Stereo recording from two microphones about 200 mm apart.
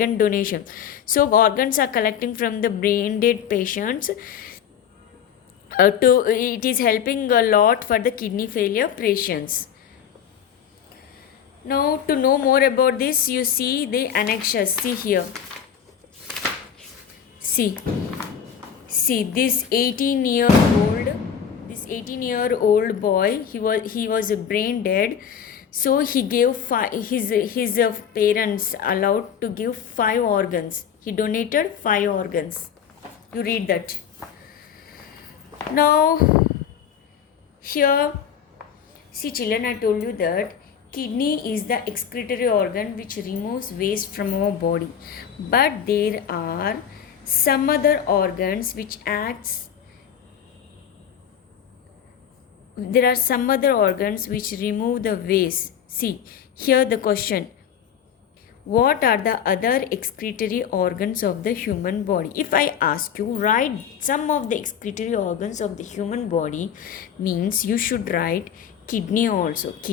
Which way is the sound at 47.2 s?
50° left (ahead or behind).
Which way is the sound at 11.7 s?
50° left (ahead or behind).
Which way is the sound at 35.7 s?
45° left (ahead or behind).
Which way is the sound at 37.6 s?
45° left (ahead or behind).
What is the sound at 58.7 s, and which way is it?
A woman's voice, 45° left (ahead or behind).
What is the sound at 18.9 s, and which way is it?
Speech, 45° left (ahead or behind).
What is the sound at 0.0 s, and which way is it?
Speech, 45° left (ahead or behind).